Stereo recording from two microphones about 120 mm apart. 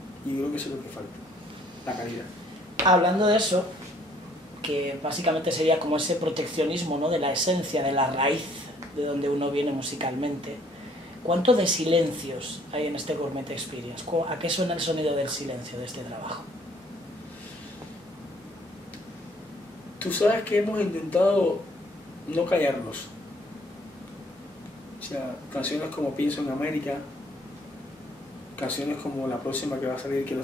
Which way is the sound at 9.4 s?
50° right (ahead or behind).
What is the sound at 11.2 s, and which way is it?
Speech, 50° right (ahead or behind).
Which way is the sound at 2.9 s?
40° right (ahead or behind).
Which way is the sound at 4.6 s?
55° right (ahead or behind).